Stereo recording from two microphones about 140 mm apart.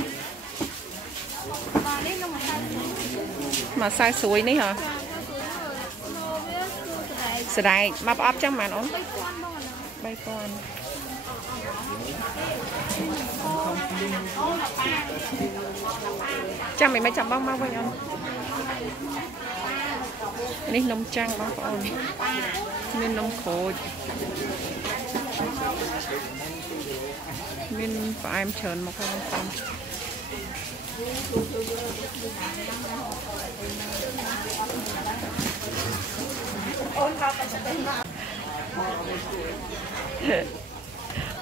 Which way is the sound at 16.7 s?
15° left (ahead or behind).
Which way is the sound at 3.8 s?
5° right (ahead or behind).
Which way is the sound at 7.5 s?
5° left (ahead or behind).